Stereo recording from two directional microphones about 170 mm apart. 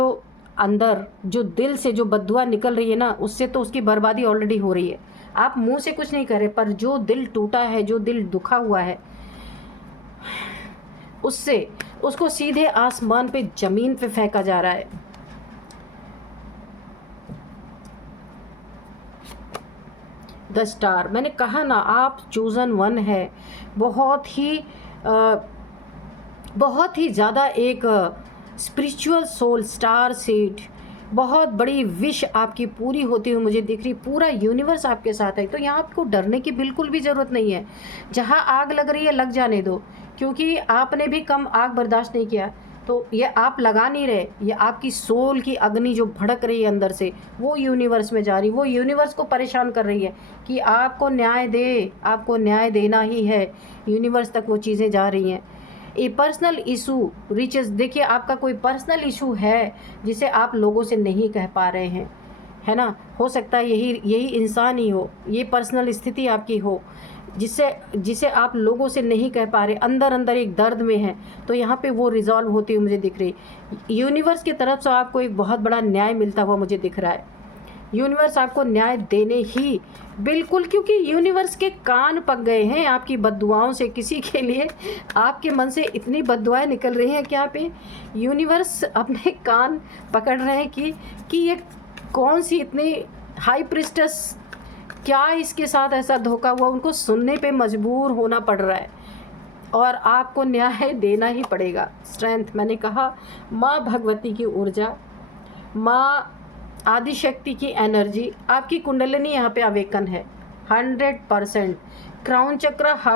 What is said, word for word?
तो अंदर जो दिल से जो बद्दुआ निकल रही है ना, उससे तो उसकी बर्बादी ऑलरेडी हो रही है। आप मुंह से कुछ नहीं कर रहे, पर जो दिल टूटा है, जो दिल दुखा हुआ है, उससे उसको सीधे आसमान पे, ज़मीन पे फेंका जा रहा है। द स्टार, मैंने कहा ना, आप चूज़न वन है। बहुत ही आ, बहुत ही ज़्यादा एक स्पिरिचुअल सोल, स्टार सीड, बहुत बड़ी विश आपकी पूरी होती हुई मुझे दिख रही। पूरा यूनिवर्स आपके साथ है, तो यहाँ आपको डरने की बिल्कुल भी ज़रूरत नहीं है। जहाँ आग लग रही है लग जाने दो, क्योंकि आपने भी कम आग बर्दाश्त नहीं किया। तो ये आप लगा नहीं रहे, ये आपकी सोल की अग्नि जो भड़क रही है अंदर से, वो यूनिवर्स में जा रही, वो यूनिवर्स को परेशान कर रही है कि आपको न्याय दे, आपको न्याय देना ही है। यूनिवर्स तक वो चीज़ें जा रही हैं। ए पर्सनल इशू रीचेस, देखिए आपका कोई पर्सनल इशू है जिसे आप लोगों से नहीं कह पा रहे हैं, है ना। हो सकता है यही यही इंसान ही हो, ये पर्सनल स्थिति आपकी हो जिससे जिसे आप लोगों से नहीं कह पा रहे, अंदर अंदर एक दर्द में है। तो यहाँ पे वो रिजॉल्व होती हुई मुझे दिख रही। यूनिवर्स की तरफ से आपको एक बहुत बड़ा न्याय मिलता हुआ मुझे दिख रहा है। यूनिवर्स आपको न्याय देने ही बिल्कुल, क्योंकि यूनिवर्स के कान पक गए हैं आपकी बद्दुआओं से। किसी के लिए आपके मन से इतनी बद्दुआएं निकल रही हैं कि यहाँ पे यूनिवर्स अपने कान पकड़ रहे हैं कि कि ये कौन सी इतनी हाई प्रिस्टेस, क्या इसके साथ ऐसा धोखा हुआ। उनको सुनने पे मजबूर होना पड़ रहा है और आपको न्याय देना ही पड़ेगा। स्ट्रेंथ, मैंने कहा माँ भगवती की ऊर्जा, माँ आदिशक्ति की एनर्जी, आपकी कुंडलिनी यहाँ पे अवेकन है हंड्रेड परसेंट। क्राउन चक्र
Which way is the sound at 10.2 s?
40° left (ahead or behind).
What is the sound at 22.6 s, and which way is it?
A woman's voice, 40° left (ahead or behind).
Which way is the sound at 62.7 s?
45° left (ahead or behind).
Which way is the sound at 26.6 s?
45° left (ahead or behind).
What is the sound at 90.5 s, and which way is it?
A woman's voice, 50° left (ahead or behind).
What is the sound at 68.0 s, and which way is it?
A woman's voice, 40° left (ahead or behind).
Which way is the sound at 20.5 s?
40° left (ahead or behind).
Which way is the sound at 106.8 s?
45° left (ahead or behind).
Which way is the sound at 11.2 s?
55° left (ahead or behind).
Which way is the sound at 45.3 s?
50° left (ahead or behind).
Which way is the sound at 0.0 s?
35° left (ahead or behind).